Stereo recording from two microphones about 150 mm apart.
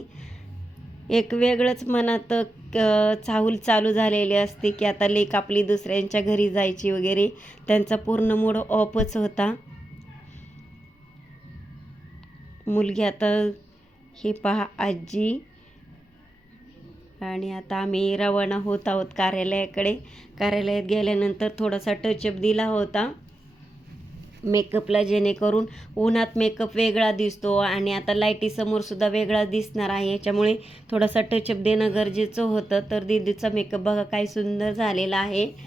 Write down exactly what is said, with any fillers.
एक वेगळंच मनात चाहूल चालू झालेली असते की आता लेक आपली दुसऱ्यांच्या घरी जायची वगैरे. त्यांचा पूर्ण मूड ऑफच होता. मुलगी आता हे पहा आजी. आणि आता आम्ही रवाना होत आहोत कार्यालयाकडे. कार्यालयात गेल्यानंतर थोडासा टचअप दिला होता मेकअपला, जेणेकरून उन्हात मेकअप वेगळा दिसतो आणि आता लाईटीसमोरसुद्धा वेगळा दिसणार आहे. याच्यामुळे थोडासा टचअप देणं गरजेचं होतं. तर दीदीचा मेकअप बघा काय सुंदर झालेला आहे.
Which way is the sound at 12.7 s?
5° left (ahead or behind).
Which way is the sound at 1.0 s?
5° left (ahead or behind).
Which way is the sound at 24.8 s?
5° right (ahead or behind).